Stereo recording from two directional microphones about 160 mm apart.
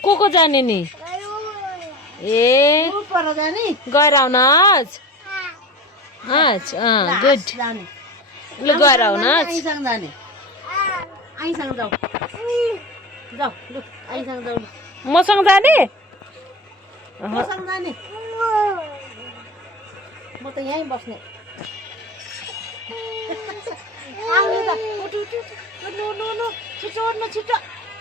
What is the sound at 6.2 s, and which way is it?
Speech, 30° left (ahead or behind).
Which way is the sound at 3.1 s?
20° right (ahead or behind).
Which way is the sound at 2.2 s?
20° left (ahead or behind).